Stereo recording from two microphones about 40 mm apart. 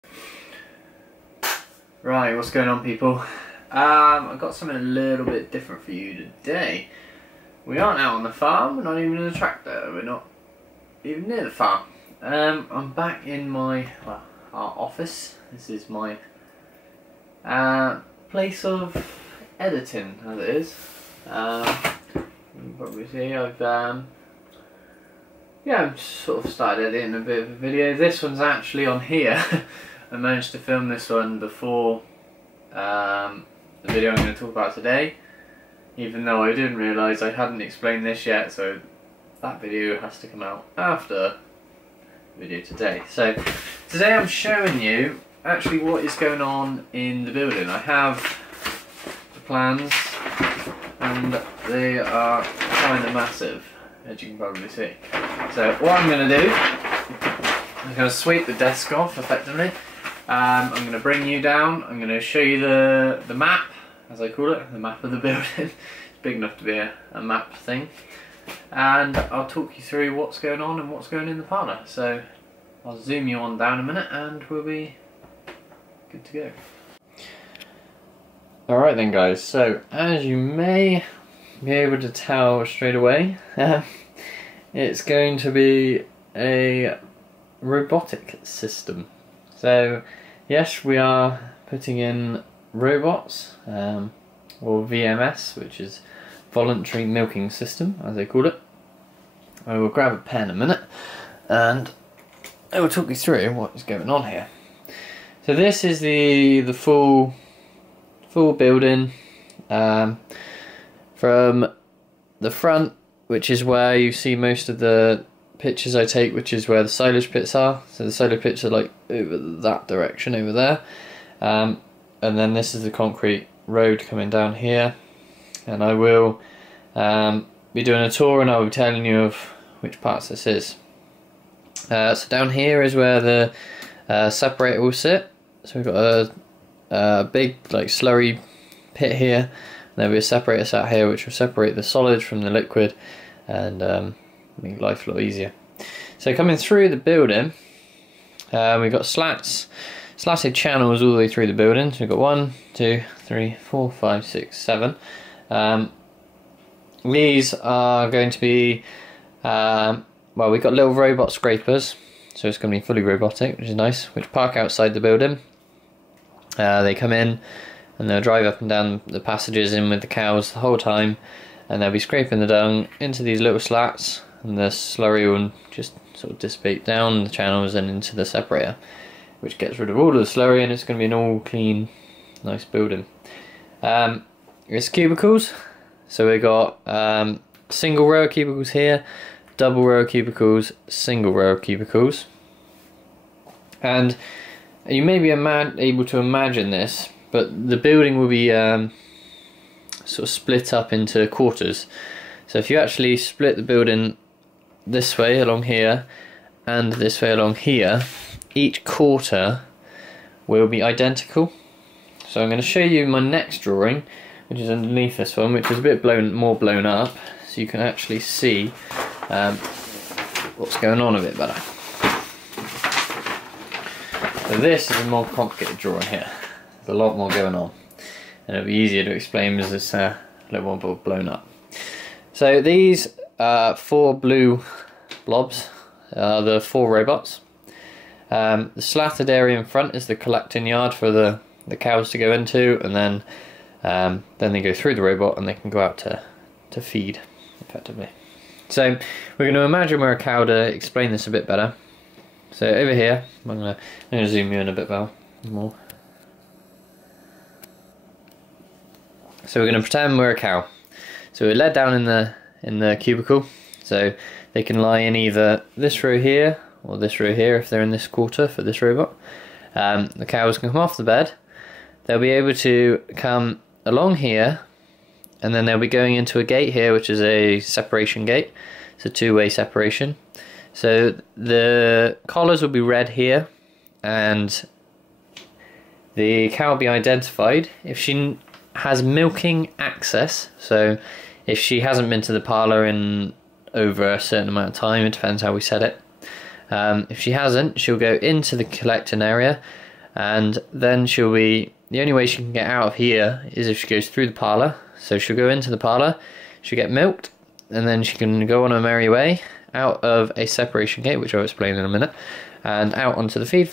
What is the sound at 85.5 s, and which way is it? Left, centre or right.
Speech, left.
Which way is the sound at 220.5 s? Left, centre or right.
Left.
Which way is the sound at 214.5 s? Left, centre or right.
Left.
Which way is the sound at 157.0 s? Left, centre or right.
Centre.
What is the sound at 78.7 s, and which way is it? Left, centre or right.
Speech, centre.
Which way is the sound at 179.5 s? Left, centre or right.
Centre.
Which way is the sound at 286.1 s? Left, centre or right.
Left.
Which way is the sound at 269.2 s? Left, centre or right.
Left.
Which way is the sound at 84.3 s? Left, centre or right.
Left.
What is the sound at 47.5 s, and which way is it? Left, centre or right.
Shuffling cards, centre.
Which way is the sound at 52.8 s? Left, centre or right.
Centre.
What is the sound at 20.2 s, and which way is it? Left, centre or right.
Speech, centre.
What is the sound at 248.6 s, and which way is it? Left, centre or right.
Speech, left.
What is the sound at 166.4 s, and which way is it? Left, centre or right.
Speech, centre.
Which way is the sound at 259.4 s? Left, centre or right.
Left.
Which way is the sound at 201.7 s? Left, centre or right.
Left.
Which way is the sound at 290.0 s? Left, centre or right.
Left.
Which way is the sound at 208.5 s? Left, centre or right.
Centre.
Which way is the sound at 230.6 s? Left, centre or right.
Centre.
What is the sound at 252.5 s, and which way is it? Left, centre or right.
Speech, left.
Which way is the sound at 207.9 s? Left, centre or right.
Centre.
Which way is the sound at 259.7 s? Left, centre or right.
Left.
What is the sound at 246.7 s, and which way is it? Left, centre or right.
Speech, left.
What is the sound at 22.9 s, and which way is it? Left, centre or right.
Speech, centre.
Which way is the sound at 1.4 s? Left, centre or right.
Centre.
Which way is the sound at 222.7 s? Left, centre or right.
Centre.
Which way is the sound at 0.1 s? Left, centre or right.
Centre.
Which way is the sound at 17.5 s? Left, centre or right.
Centre.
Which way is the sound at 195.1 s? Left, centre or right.
Left.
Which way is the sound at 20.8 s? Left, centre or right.
Centre.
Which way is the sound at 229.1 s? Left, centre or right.
Centre.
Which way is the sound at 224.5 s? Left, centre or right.
Centre.